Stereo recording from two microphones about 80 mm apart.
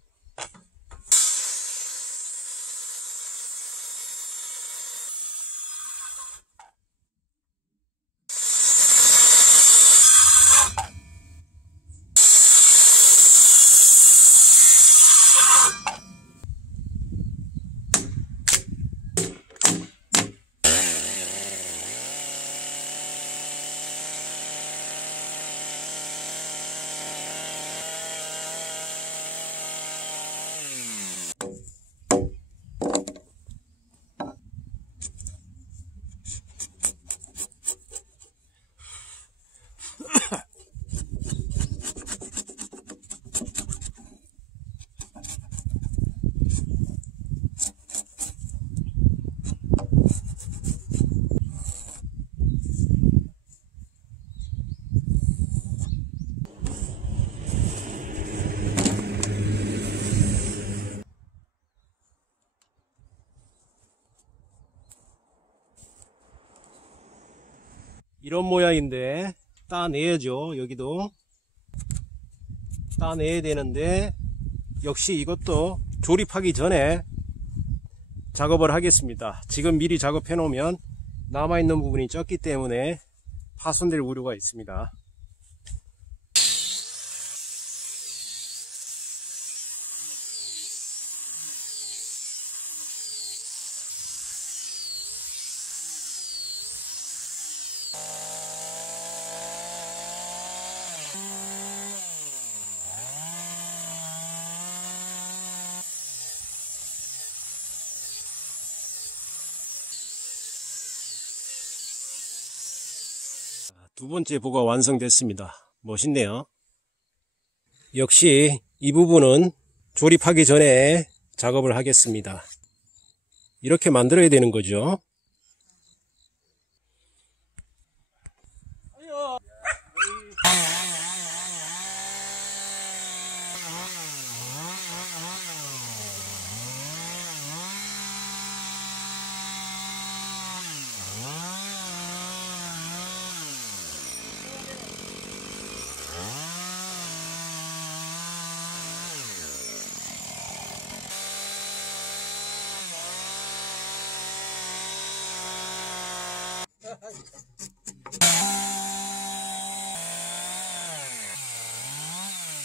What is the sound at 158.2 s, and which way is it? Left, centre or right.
Music, left.